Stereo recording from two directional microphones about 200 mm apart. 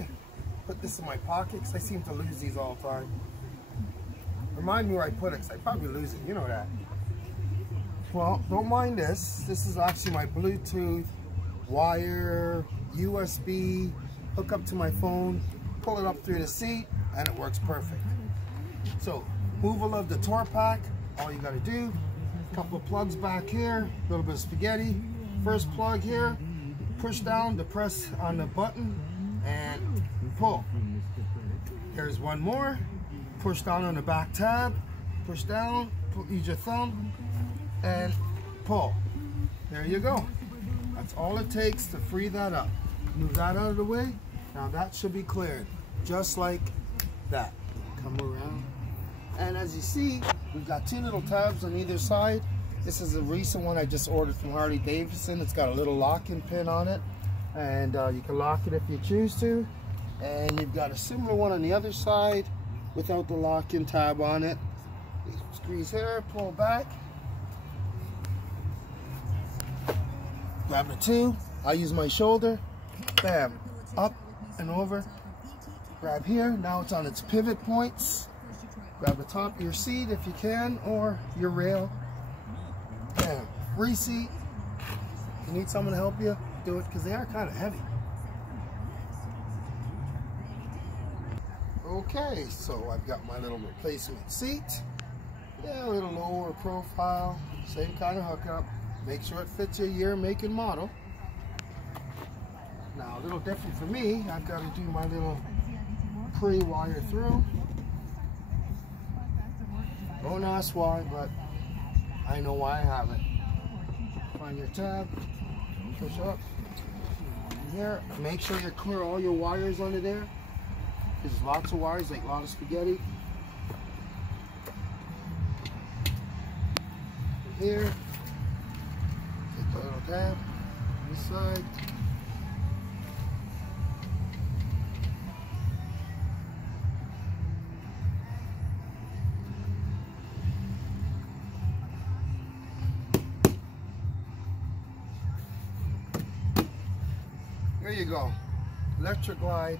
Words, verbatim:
put this in my pocket because I seem to lose these all the time. Remind me where I put it because I probably lose it, you know that. Well, don't mind this. This is actually my Bluetooth wire U S B hook up to my phone. Pull it up through the seat and it works perfect. So, removal of the tour pack, all you gotta do, a couple of plugs back here, a little bit of spaghetti. First plug here, push down to press on the button and pull. There's one more, push down on the back tab, push down, use your thumb and pull. There you go. That's all it takes to free that up. Move that out of the way. Now that should be cleared, just like that. Come around. And as you see, we've got two little tabs on either side. This is a recent one I just ordered from Harley Davidson. It's got a little locking pin on it. And uh, you can lock it if you choose to. And you've got a similar one on the other side without the locking tab on it. Squeeze here, pull back. Grab the two. I use my shoulder. Bam. Up and over. Grab here. Now it's on its pivot points. Grab the top of your seat if you can, or your rail. Bam. Reseat. You need someone to help you, do it because they are kind of heavy. Okay, so I've got my little replacement seat. Yeah, a little lower profile. Same kind of hookup. Make sure it fits your year, make, and model. Now, a little different for me, I've got to do my little pre-wire through. Don't ask why, but I know why I have it. Find your tab, push up. Here, make sure you clear all your wires under there. There's lots of wires, like a lot of spaghetti. Here, take the little tab, this side. There you go. Electric Glide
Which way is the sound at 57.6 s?
15° left (ahead or behind).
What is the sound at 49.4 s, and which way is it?
Speech, 15° left (ahead or behind).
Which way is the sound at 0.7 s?
10° left (ahead or behind).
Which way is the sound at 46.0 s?
15° left (ahead or behind).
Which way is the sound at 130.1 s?
20° left (ahead or behind).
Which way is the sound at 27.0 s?
15° left (ahead or behind).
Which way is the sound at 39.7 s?
10° left (ahead or behind).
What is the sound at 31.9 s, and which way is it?
Speech, 15° left (ahead or behind).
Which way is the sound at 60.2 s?
25° right (ahead or behind).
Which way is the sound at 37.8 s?
Centre (ahead or behind).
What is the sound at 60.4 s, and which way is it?
Speech, 35° right (ahead or behind).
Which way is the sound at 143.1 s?
15° left (ahead or behind).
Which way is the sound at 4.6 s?
15° left (ahead or behind).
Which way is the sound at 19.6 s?
10° left (ahead or behind).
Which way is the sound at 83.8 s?
20° left (ahead or behind).